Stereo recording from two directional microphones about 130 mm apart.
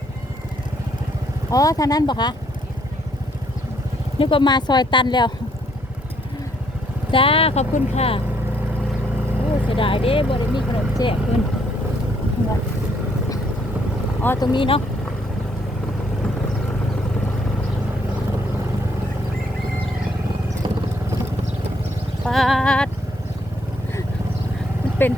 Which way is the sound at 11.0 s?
30° left (ahead or behind).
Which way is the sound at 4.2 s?
40° left (ahead or behind).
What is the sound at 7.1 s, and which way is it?
Speech, 45° left (ahead or behind).